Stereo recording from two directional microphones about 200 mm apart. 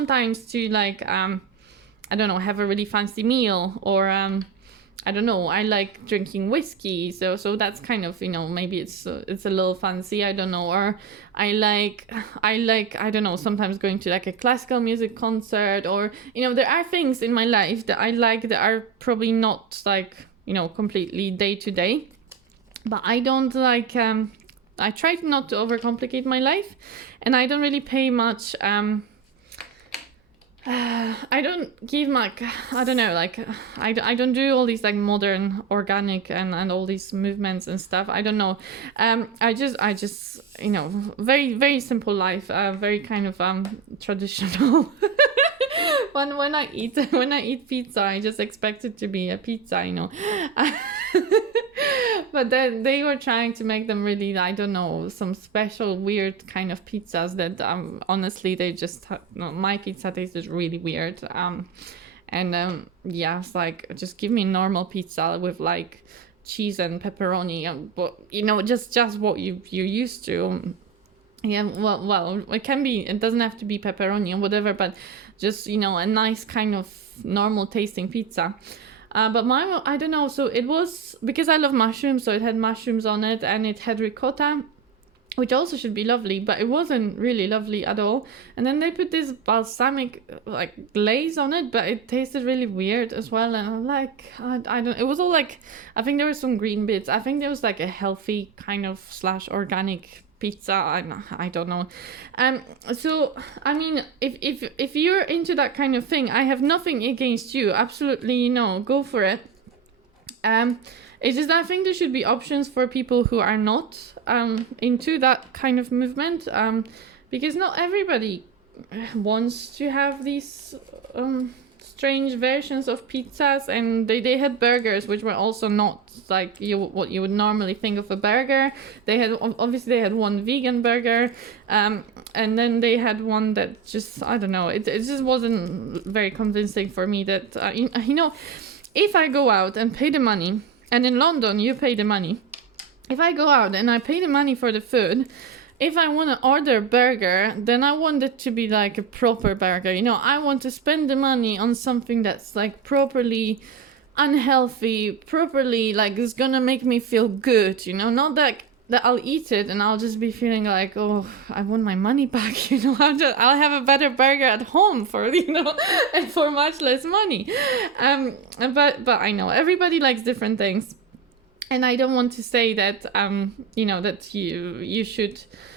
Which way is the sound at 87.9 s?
50° right (ahead or behind).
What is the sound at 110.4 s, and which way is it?
A woman's voice, 55° right (ahead or behind).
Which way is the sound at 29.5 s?
55° right (ahead or behind).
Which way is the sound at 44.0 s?
55° right (ahead or behind).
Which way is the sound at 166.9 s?
50° right (ahead or behind).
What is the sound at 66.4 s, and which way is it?
Speech, 50° right (ahead or behind).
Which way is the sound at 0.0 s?
55° right (ahead or behind).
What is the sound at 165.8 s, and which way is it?
A woman's voice, 15° right (ahead or behind).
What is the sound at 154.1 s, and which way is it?
A woman's voice, 50° right (ahead or behind).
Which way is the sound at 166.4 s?
30° right (ahead or behind).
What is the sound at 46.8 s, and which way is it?
Speech, 45° right (ahead or behind).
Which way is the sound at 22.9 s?
50° right (ahead or behind).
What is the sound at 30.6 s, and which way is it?
A woman's voice, 55° right (ahead or behind).